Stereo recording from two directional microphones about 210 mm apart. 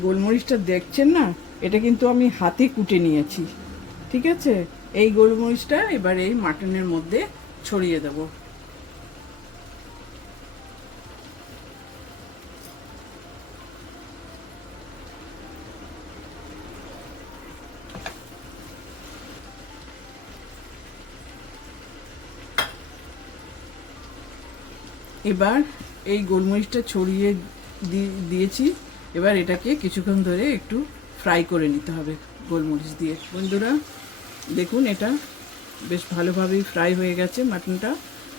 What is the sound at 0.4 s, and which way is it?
Speech, 40° left (ahead or behind).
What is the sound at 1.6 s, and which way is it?
Speech, 30° left (ahead or behind).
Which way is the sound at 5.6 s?
55° left (ahead or behind).